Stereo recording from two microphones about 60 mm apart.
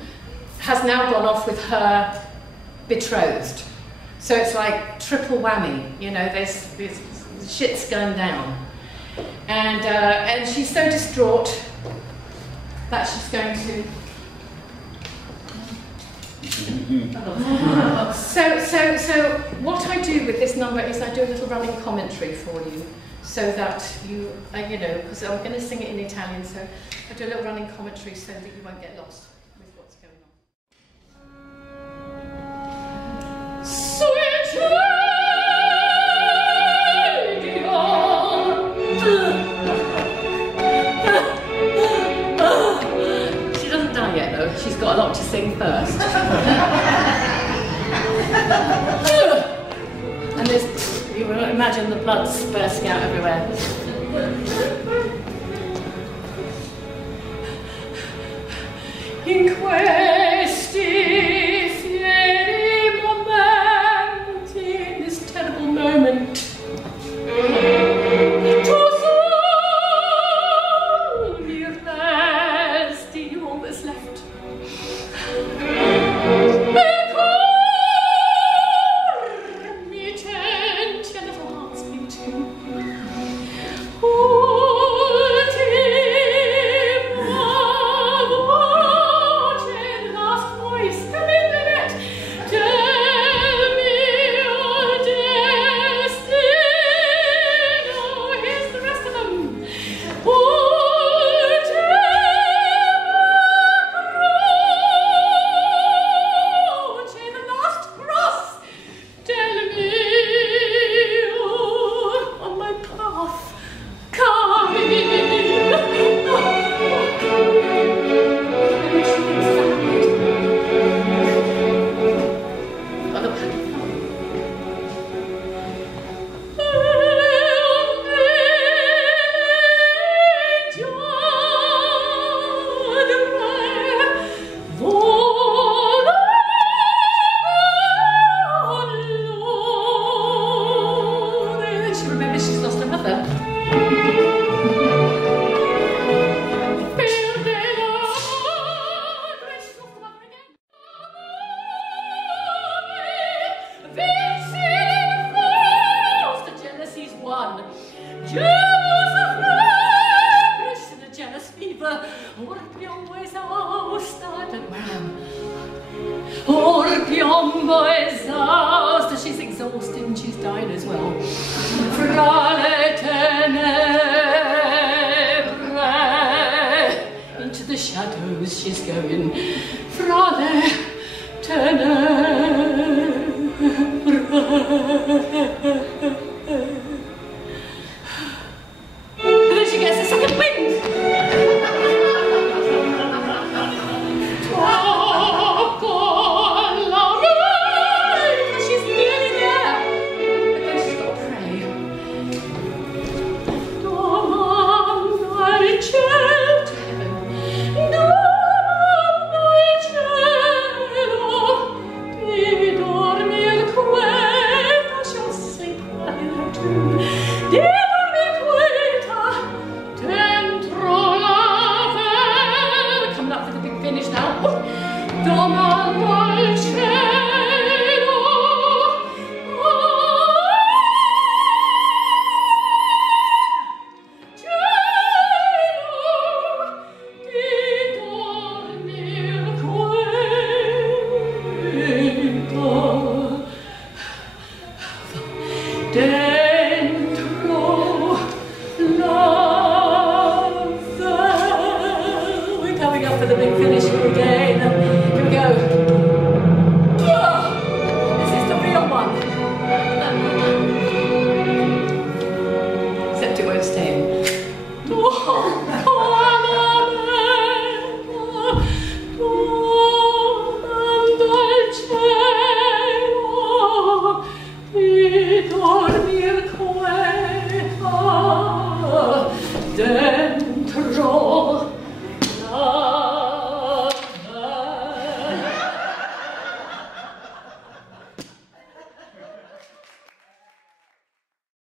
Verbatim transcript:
has now gone off with her betrothed. So it's like triple whammy, you know, there's, there's shit's going down. And, uh, and she's so distraught that she's going to... so, so, so what I do with this number is I do a little running commentary for you, so that you, uh, you know, because I'm going to sing it in Italian, so I do a little running commentary so that you won't get lost with what's going on. Switch She doesn't die yet though, she's got a lot to sing first. And there's, you will imagine the blood's bursting out everywhere. In questi fieri momenti, in this terrible moment, tu soli resti, you're all that's left. She's exhausted and she's dying as well. Fra le tenebre, into the shadows she's going. Fra le tenebre. And then she gets a second wind. For the big finish again. Here we go. Oh, this is the real one. Except it won't stay in. Dentro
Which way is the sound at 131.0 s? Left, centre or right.
Centre.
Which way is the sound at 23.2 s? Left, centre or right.
Centre.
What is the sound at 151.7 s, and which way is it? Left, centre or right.
Opera, centre.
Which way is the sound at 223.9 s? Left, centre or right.
Centre.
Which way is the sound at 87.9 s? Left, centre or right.
Right.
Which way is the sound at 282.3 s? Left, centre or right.
Centre.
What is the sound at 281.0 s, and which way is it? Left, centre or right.
Music, centre.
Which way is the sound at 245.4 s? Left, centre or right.
Centre.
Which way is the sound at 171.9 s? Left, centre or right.
Centre.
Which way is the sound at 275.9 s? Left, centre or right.
Centre.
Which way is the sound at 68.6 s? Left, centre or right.
Centre.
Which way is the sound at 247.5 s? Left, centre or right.
Centre.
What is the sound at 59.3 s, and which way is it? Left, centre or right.
Music, centre.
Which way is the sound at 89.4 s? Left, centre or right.
Right.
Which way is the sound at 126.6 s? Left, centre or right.
Centre.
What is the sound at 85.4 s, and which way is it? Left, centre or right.
Opera, centre.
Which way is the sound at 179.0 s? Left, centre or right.
Centre.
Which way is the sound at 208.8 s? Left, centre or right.
Centre.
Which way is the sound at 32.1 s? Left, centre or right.
Centre.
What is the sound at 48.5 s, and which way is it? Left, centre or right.
Music, left.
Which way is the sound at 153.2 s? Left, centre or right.
Centre.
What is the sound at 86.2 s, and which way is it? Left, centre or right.
Music, right.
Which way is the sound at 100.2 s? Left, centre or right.
Centre.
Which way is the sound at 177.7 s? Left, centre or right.
Centre.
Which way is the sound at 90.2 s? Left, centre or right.
Right.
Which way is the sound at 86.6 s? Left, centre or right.
Right.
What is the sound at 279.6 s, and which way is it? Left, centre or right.
Music, centre.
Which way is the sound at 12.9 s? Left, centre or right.
Centre.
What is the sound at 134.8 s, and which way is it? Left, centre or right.
Opera, centre.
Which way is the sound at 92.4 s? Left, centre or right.
Centre.